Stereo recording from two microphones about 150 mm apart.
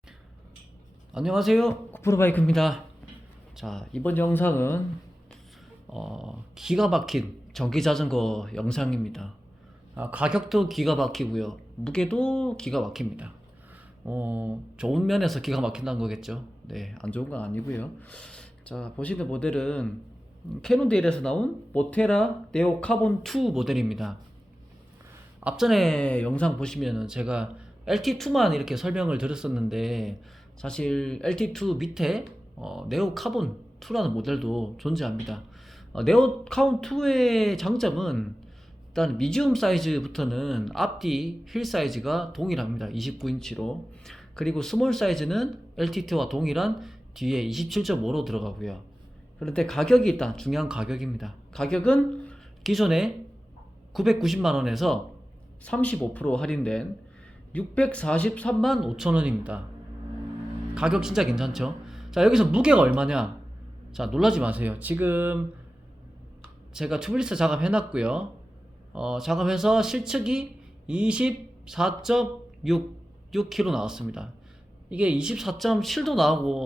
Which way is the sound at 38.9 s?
5° left (ahead or behind).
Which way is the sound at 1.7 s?
15° left (ahead or behind).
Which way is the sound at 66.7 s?
5° right (ahead or behind).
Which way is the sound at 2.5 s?
Centre (ahead or behind).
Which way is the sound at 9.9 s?
10° right (ahead or behind).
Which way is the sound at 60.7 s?
5° right (ahead or behind).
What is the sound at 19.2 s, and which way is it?
Speech, 5° left (ahead or behind).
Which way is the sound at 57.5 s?
10° left (ahead or behind).